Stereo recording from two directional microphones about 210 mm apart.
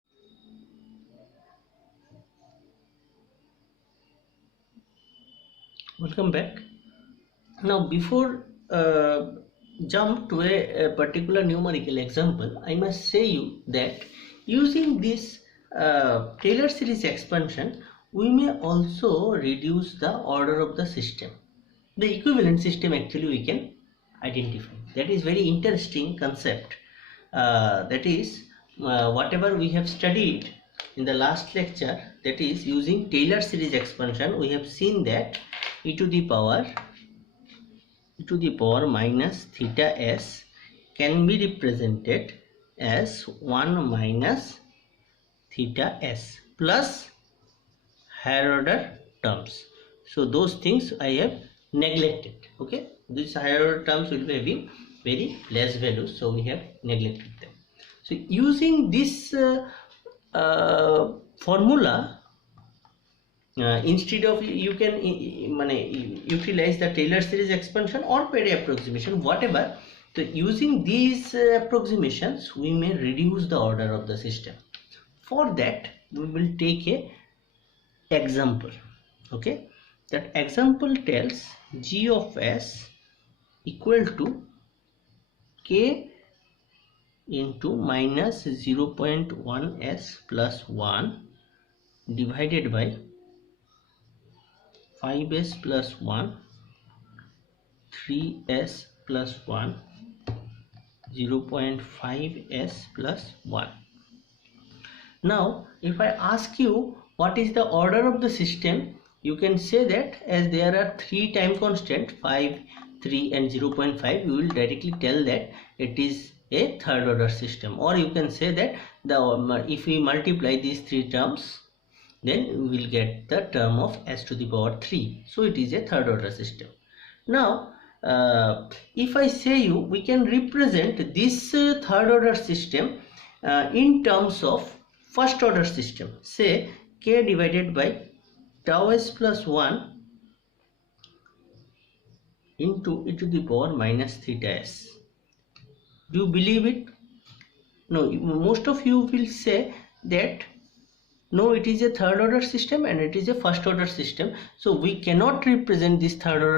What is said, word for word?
Welcome back. Now, before uh, jump to a, a particular numerical example, I must say you that using this uh, Taylor series expansion, we may also reduce the order of the system. The equivalent system actually we can identify. That is very interesting concept. Uh, that is uh, whatever we have studied in the last lecture, that is using Taylor series expansion, we have seen that e to the power e to the power minus theta s can be represented as one minus theta s plus higher order terms. So those things I have neglected. Okay, these higher order terms will be having very less values, so we have neglected them. So using this uh, uh, formula, Uh, instead of you can uh, utilize the Taylor series expansion or Perry approximation, whatever. So using these uh, approximations, we may reduce the order of the system. For that, we will take a example. Okay, that example tells g of s equal to k into minus zero point one s plus one divided by five s plus one, three s plus one, zero point five s plus one. Now, if I ask you what is the order of the system, you can say that as there are three time constant, five, three and zero point five, you will directly tell that it is a third order system. Or you can say that the um, if we multiply these three terms, then we will get the term of s to the power three. So it is a third order system. Now, uh, if I say you, we can represent this uh, third order system uh, in terms of first order system. Say k divided by tau s plus one into e to the power minus theta s. Do you believe it? No, most of you will say that no, it is a third order system and it is a first order system, so we cannot represent this third order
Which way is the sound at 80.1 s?
50° left (ahead or behind).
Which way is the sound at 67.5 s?
50° left (ahead or behind).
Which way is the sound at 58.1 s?
50° left (ahead or behind).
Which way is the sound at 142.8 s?
50° left (ahead or behind).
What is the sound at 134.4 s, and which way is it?
Speech, 45° left (ahead or behind).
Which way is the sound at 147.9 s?
50° left (ahead or behind).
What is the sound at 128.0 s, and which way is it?
Speech, 50° left (ahead or behind).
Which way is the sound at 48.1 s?
50° left (ahead or behind).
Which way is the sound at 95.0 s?
45° left (ahead or behind).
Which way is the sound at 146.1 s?
50° left (ahead or behind).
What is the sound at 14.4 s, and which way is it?
Speech, 50° left (ahead or behind).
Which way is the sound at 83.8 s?
45° left (ahead or behind).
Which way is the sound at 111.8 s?
50° left (ahead or behind).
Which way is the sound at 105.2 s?
50° left (ahead or behind).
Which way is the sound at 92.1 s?
50° left (ahead or behind).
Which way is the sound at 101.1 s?
50° left (ahead or behind).